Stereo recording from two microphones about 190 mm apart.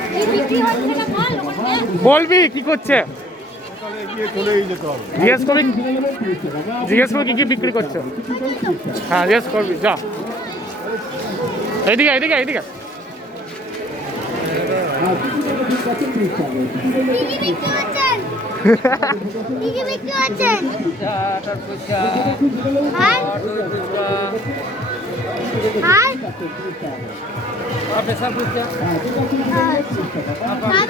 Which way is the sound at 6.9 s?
15° left (ahead or behind).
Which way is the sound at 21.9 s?
25° left (ahead or behind).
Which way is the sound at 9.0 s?
5° right (ahead or behind).